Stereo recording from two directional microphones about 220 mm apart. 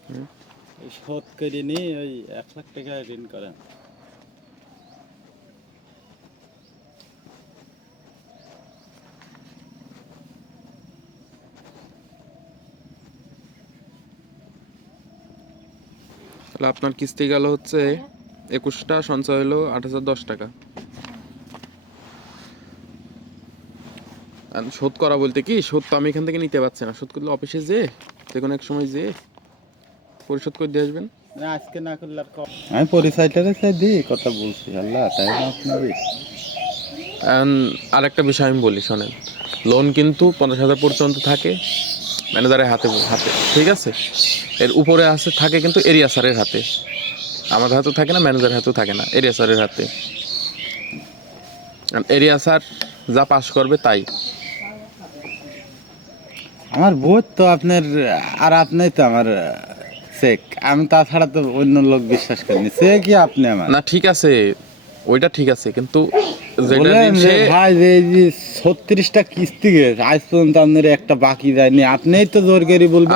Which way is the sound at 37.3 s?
55° right (ahead or behind).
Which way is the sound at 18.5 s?
55° right (ahead or behind).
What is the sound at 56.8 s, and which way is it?
A man's voice, 45° right (ahead or behind).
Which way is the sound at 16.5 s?
50° right (ahead or behind).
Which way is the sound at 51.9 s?
50° right (ahead or behind).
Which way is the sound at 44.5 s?
50° right (ahead or behind).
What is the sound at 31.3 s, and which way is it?
Speech, 25° right (ahead or behind).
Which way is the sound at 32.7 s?
40° right (ahead or behind).